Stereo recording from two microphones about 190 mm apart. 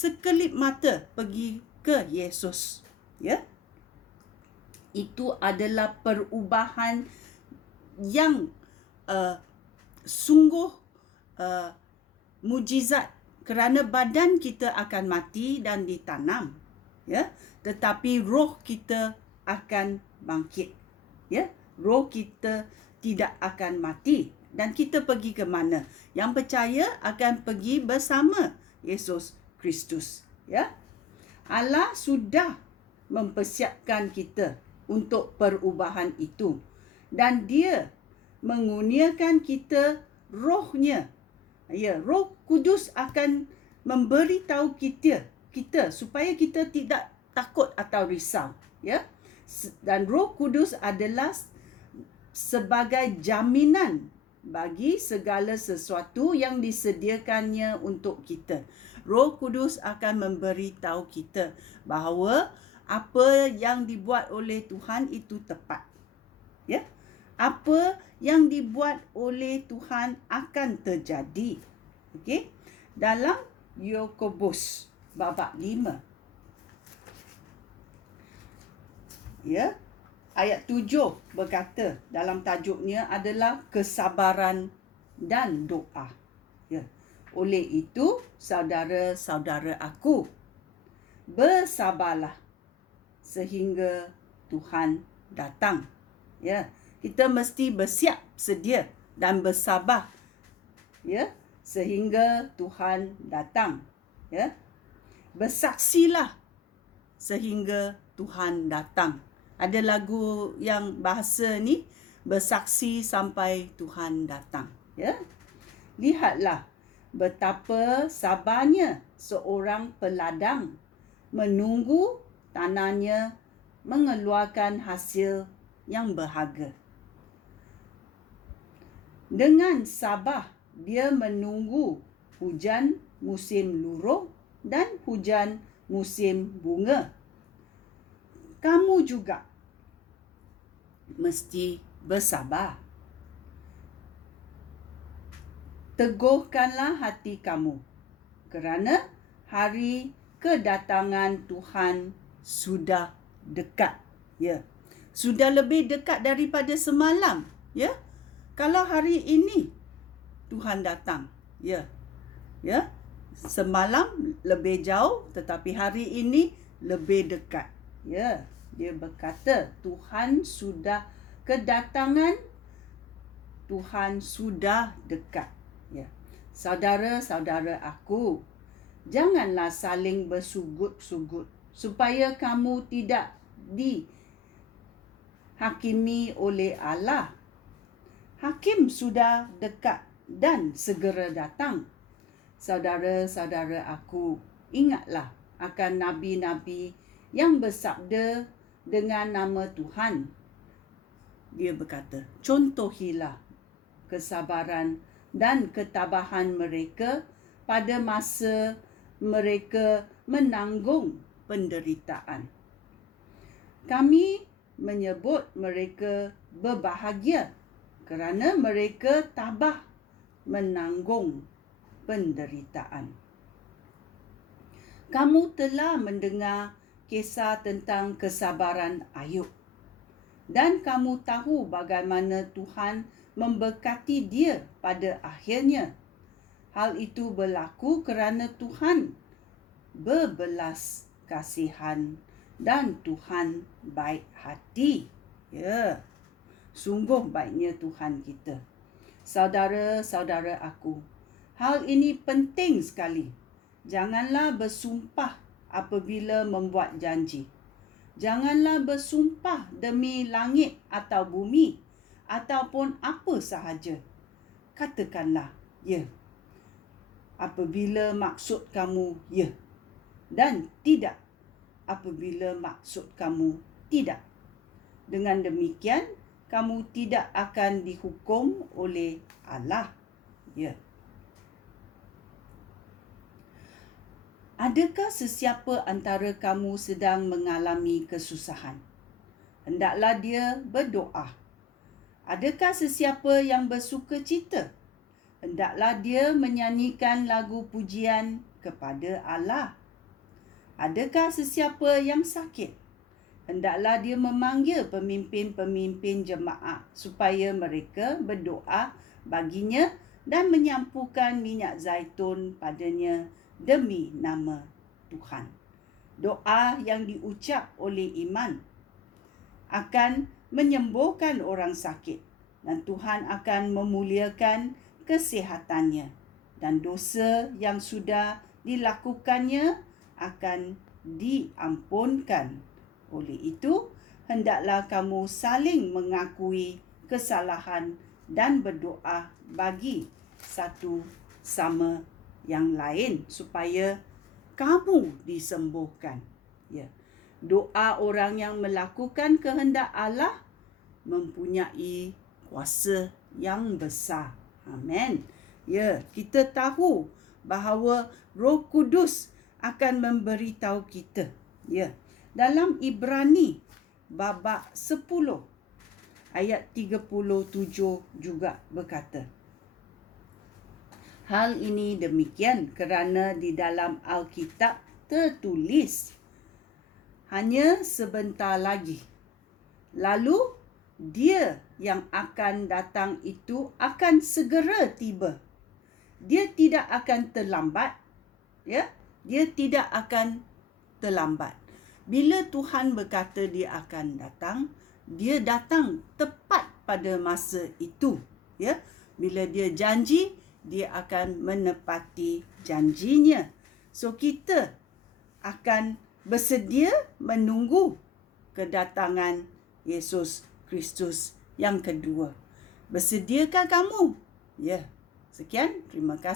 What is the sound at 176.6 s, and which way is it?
A woman's voice, 40° left (ahead or behind).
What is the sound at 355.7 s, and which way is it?
Speech, 40° left (ahead or behind).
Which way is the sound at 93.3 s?
40° left (ahead or behind).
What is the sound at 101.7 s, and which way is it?
A woman's voice, 40° left (ahead or behind).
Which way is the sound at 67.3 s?
40° left (ahead or behind).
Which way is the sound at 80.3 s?
45° left (ahead or behind).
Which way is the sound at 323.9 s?
40° left (ahead or behind).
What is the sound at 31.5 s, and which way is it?
A woman's voice, 45° left (ahead or behind).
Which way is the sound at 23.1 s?
40° left (ahead or behind).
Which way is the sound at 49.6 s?
40° left (ahead or behind).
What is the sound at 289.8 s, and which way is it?
Speech, 40° left (ahead or behind).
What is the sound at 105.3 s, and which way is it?
A woman's voice, 40° left (ahead or behind).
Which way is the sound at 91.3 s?
45° left (ahead or behind).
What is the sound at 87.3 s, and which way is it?
A woman's voice, 40° left (ahead or behind).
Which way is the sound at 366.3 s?
40° left (ahead or behind).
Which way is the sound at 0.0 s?
35° left (ahead or behind).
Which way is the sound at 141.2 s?
40° left (ahead or behind).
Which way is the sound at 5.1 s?
40° left (ahead or behind).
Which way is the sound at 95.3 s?
35° left (ahead or behind).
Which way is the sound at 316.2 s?
40° left (ahead or behind).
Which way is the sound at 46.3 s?
40° left (ahead or behind).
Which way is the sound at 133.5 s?
40° left (ahead or behind).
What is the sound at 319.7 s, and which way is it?
A woman's voice, 40° left (ahead or behind).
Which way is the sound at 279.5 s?
35° left (ahead or behind).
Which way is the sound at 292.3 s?
40° left (ahead or behind).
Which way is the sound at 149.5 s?
40° left (ahead or behind).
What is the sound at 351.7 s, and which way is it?
Speech, 45° left (ahead or behind).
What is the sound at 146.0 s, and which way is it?
A woman's voice, 40° left (ahead or behind).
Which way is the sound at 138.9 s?
40° left (ahead or behind).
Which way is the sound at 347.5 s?
45° left (ahead or behind).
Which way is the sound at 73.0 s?
40° left (ahead or behind).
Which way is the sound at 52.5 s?
40° left (ahead or behind).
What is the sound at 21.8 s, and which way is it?
Speech, 40° left (ahead or behind).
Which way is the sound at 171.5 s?
40° left (ahead or behind).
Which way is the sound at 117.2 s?
40° left (ahead or behind).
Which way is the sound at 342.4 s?
45° left (ahead or behind).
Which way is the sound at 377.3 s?
35° left (ahead or behind).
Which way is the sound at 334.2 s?
40° left (ahead or behind).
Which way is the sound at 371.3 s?
35° left (ahead or behind).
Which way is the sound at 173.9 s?
40° left (ahead or behind).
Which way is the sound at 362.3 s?
35° left (ahead or behind).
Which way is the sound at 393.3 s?
35° left (ahead or behind).